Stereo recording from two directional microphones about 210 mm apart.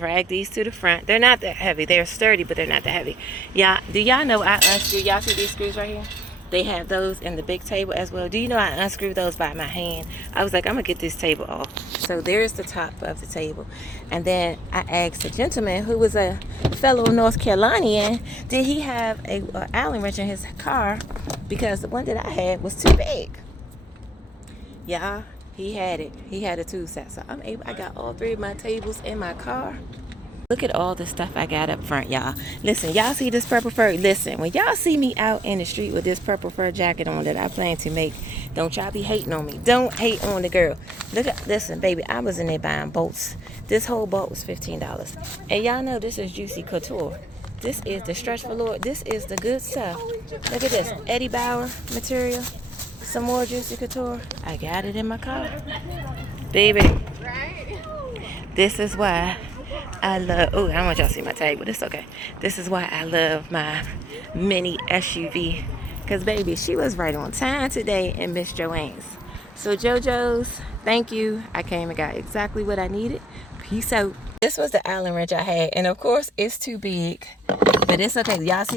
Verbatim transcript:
Drag these to the front. They're not that heavy. They're sturdy, but they're not that heavy. Y'all, do y'all know I unscrew? Y'all see these screws right here? They have those in the big table as well. Do you know I unscrew those by my hand? I was like, I'm gonna get this table off. So there's the top of the table. And then I asked a gentleman who was a fellow North Carolinian, did he have a, a Allen wrench in his car? Because the one that I had was too big. Y'all, he had it. He had a tool set. So I'm able, I got all three of my tables in my car. Look at all the stuff I got up front, y'all. Listen, y'all see this purple fur? Listen, when y'all see me out in the street with this purple fur jacket on that I plan to make, don't y'all be hating on me. Don't hate on the girl. Look at, listen, baby, I was in there buying bolts. This whole bolt was fifteen dollars. And y'all know this is Juicy Couture. This is the stretch velour. This is the good stuff. Look at this, Eddie Bauer material. Some more Juicy Couture. I got it in my car. Baby, this is why I love, oh, I don't want y'all to see my tag, but it's okay. This is why I love my mini S U V. Because, baby, she was right on time today in Miss Joanne's. So, JoJo's, thank you. I came and got exactly what I needed. Peace out. This was the Allen wrench I had. And, of course, it's too big. But it's okay. Y'all see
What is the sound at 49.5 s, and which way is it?
Speech, 10° right (ahead or behind).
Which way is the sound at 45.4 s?
35° left (ahead or behind).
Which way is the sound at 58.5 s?
5° right (ahead or behind).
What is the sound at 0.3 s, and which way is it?
A woman's voice, centre (ahead or behind).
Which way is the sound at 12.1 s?
10° left (ahead or behind).